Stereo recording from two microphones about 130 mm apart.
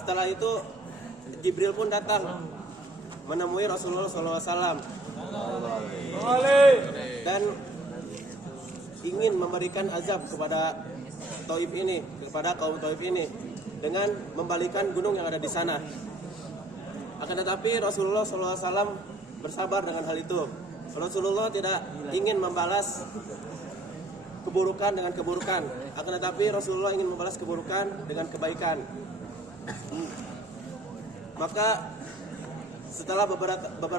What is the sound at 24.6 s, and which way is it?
A man's voice, 25° left (ahead or behind).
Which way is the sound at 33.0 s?
25° left (ahead or behind).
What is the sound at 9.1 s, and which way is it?
A man's voice, 30° left (ahead or behind).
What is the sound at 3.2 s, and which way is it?
A man's voice, 30° left (ahead or behind).